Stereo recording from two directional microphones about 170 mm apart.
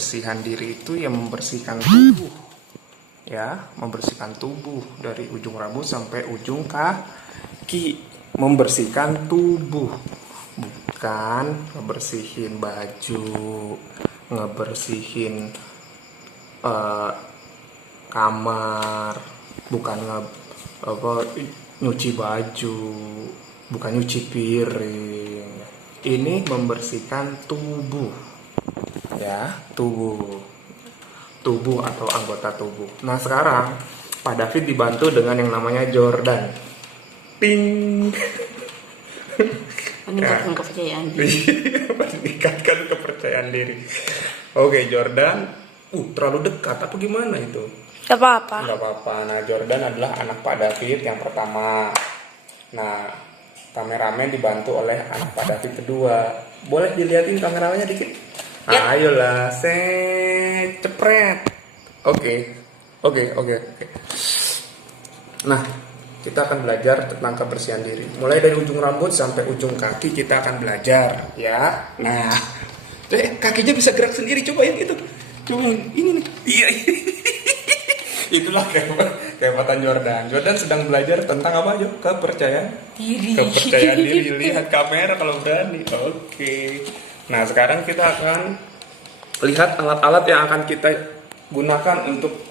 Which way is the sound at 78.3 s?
35° left (ahead or behind).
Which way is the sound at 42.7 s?
45° left (ahead or behind).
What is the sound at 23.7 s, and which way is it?
Speech, 15° left (ahead or behind).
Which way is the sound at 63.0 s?
30° right (ahead or behind).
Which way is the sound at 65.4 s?
25° left (ahead or behind).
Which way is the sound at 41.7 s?
35° left (ahead or behind).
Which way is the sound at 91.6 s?
40° right (ahead or behind).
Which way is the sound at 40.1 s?
5° left (ahead or behind).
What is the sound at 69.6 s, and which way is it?
A man's voice, 40° left (ahead or behind).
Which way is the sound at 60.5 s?
35° right (ahead or behind).